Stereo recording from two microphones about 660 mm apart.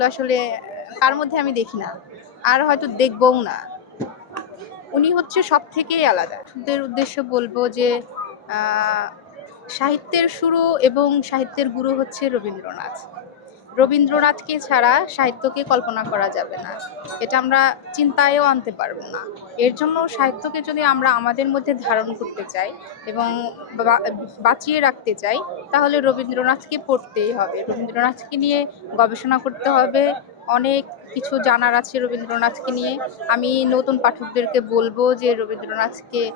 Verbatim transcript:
আসলে কার মধ্যে আমি দেখি না, আর হয়তো দেখবও না। উনি হচ্ছে সব থেকেই আলাদা। ওদের উদ্দেশ্য বলবো যে সাহিত্যের শুরু এবং সাহিত্যের গুরু হচ্ছে রবীন্দ্রনাথ। রবীন্দ্রনাথকে ছাড়া সাহিত্যকে কল্পনা করা যাবে না, এটা আমরা চিন্তায়ও আনতে পারবো না। এর জন্য সাহিত্যকে যদি আমরা আমাদের মধ্যে ধারণ করতে চাই এবং বাঁচিয়ে রাখতে চাই, তাহলে রবীন্দ্রনাথকে পড়তেই হবে, রবীন্দ্রনাথকে নিয়ে গবেষণা করতে হবে। অনেক কিছু জানার আছে রবীন্দ্রনাথকে নিয়ে। আমি নতুন পাঠকদেরকে বলবো যে রবীন্দ্রনাথকে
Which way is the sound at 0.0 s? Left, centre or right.
Left.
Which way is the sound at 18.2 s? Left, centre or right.
Left.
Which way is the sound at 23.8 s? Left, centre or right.
Left.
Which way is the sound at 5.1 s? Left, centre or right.
Left.